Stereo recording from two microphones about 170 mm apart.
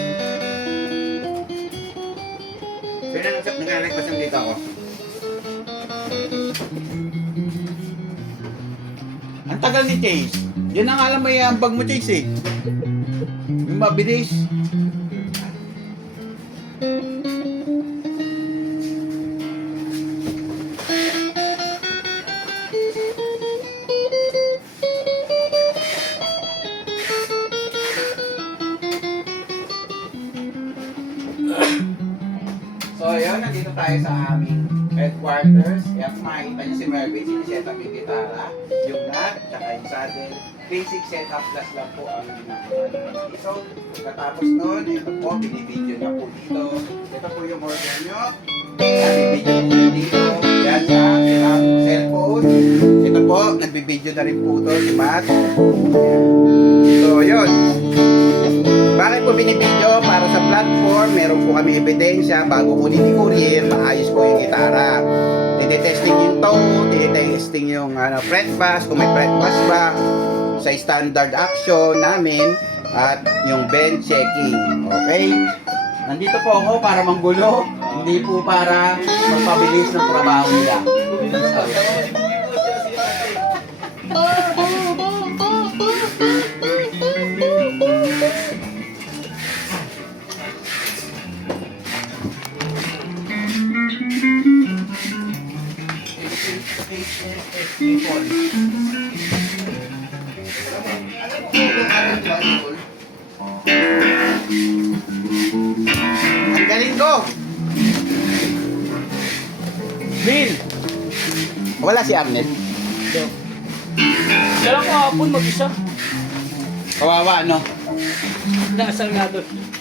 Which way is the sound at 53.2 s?
35° left (ahead or behind).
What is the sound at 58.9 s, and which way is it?
Music, 20° left (ahead or behind).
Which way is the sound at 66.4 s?
25° left (ahead or behind).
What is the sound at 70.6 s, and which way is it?
Speech, 25° left (ahead or behind).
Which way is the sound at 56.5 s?
35° left (ahead or behind).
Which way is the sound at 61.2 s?
20° left (ahead or behind).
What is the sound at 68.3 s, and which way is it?
Speech, 10° left (ahead or behind).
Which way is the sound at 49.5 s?
35° left (ahead or behind).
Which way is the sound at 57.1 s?
10° left (ahead or behind).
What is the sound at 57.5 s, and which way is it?
Music, 35° left (ahead or behind).